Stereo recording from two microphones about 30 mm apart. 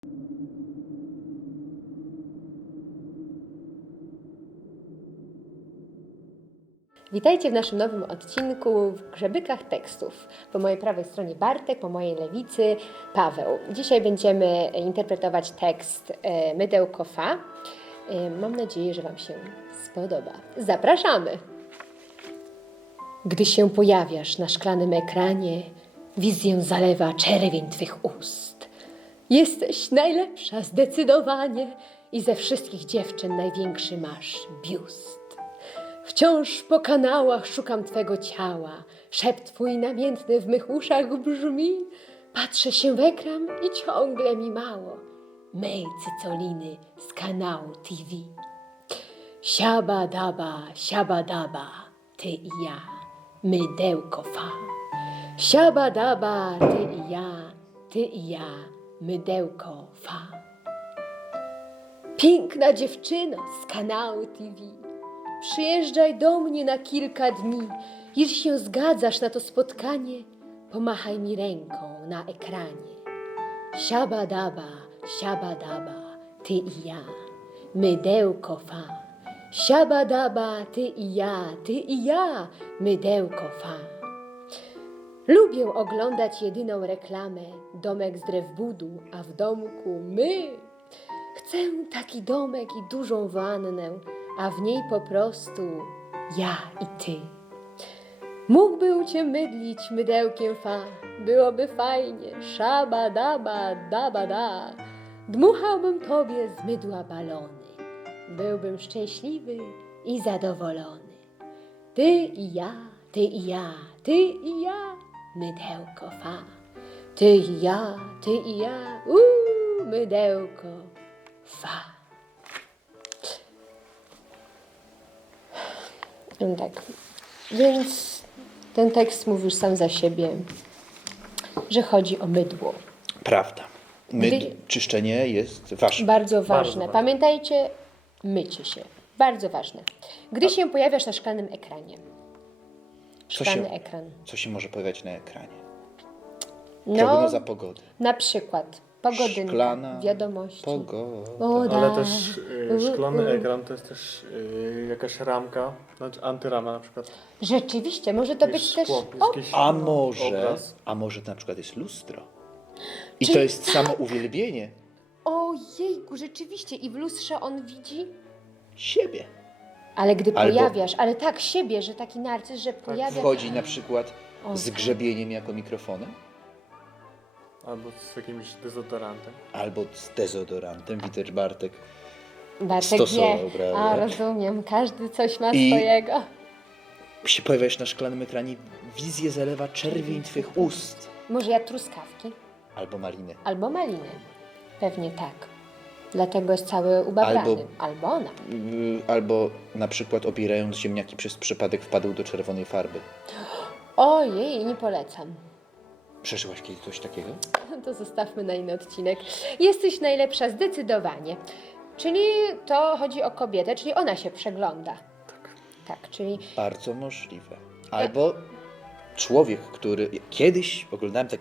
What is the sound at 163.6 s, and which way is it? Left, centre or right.
Speech, centre.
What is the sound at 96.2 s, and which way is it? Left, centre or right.
Speech, right.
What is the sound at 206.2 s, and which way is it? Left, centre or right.
Speech, centre.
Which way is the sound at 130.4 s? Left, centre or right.
Right.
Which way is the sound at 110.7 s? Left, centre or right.
Right.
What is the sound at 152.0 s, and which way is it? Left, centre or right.
Speech, right.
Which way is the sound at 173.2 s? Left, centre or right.
Centre.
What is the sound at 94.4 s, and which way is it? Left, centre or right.
Speech, right.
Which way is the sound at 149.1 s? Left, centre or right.
Centre.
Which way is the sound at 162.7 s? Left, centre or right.
Right.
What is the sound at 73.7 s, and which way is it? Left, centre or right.
Speech, right.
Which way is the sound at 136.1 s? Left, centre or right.
Right.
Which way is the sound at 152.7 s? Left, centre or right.
Right.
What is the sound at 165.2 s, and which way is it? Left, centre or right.
A woman's voice, right.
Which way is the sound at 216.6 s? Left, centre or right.
Centre.